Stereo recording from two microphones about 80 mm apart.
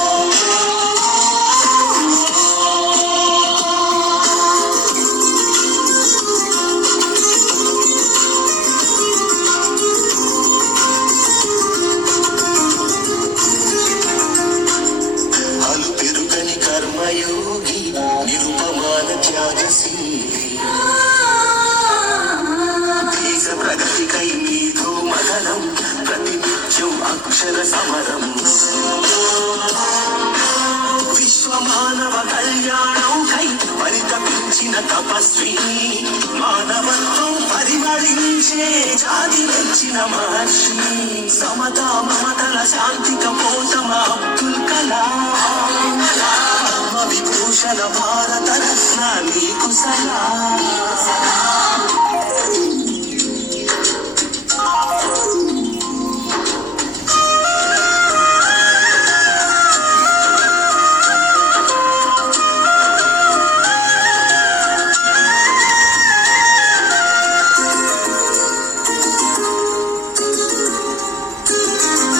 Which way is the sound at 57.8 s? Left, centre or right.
Centre.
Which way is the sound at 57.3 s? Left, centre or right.
Right.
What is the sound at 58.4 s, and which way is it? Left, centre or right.
Music, right.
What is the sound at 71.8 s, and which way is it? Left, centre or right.
Music, right.